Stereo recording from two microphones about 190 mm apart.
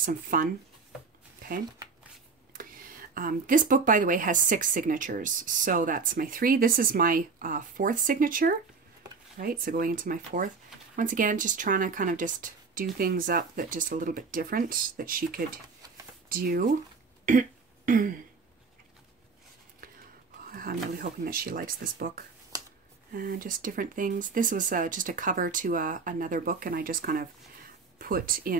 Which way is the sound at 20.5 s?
50° right (ahead or behind).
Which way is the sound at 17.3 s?
45° right (ahead or behind).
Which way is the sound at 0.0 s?
45° right (ahead or behind).